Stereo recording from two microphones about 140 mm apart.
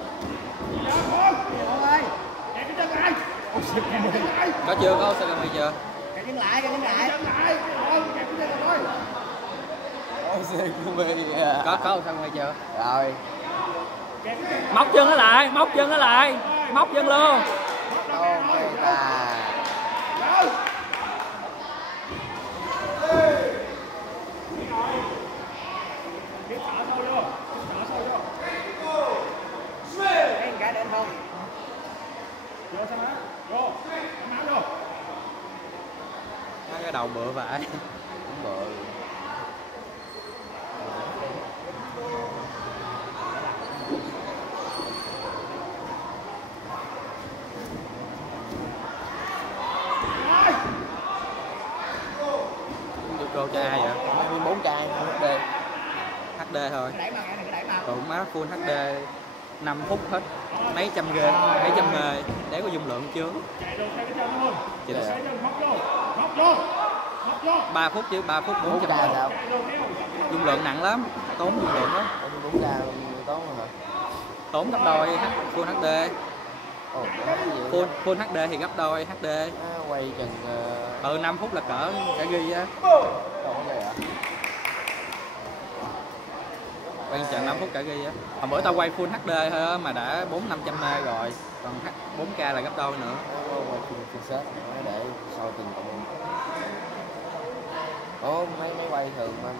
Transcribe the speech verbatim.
Có chưa, có sao mày chưa? Cái đứng lại, cái đứng lại. Có có sao mày chưa? Rồi. Móc chân nó lại, móc chân nó lại, móc chân luôn. Không mày ta. Cái cái đến không? Vô sao má? Vô. Máu vô. Cái đầu bự vậy. Cũng bự. Cô cho ai vậy? bốn k hát đê. hát đê thôi. Cũng má full hát đê năm phút hết. Mấy trăm ghê, mấy trăm mê. Để có dung lượng chướng. Chị đẹp. ba phút chứ, ba phút bốn trăm sao? Dung lượng nặng lắm, tốn dung lượng đó. bốn k tốn hả? Tốn gấp đôi full hát đê. Ồ, full full hát đê thì gấp đôi hát đê. À, quay chừng uh... ừ năm phút là cỡ cả ghi á. Quay chừng năm phút cả ghi á. Hồi bữa tao quay full hát đê thôi á mà đã bốn năm trăm mê rồi, còn bốn k là gấp đôi nữa. Để soi từng cộng. Ồ, mấy máy quay thường mà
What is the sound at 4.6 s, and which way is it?
Speech, 5° right (ahead or behind).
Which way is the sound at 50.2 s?
80° right.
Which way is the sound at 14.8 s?
10° left (ahead or behind).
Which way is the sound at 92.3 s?
10° right (ahead or behind).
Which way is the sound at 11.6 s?
Centre (ahead or behind).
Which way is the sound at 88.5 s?
5° right (ahead or behind).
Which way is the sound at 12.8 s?
30° right (ahead or behind).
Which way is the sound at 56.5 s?
Centre (ahead or behind).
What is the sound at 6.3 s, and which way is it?
Speech, 85° right.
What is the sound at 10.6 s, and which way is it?
A man's voice, 35° right (ahead or behind).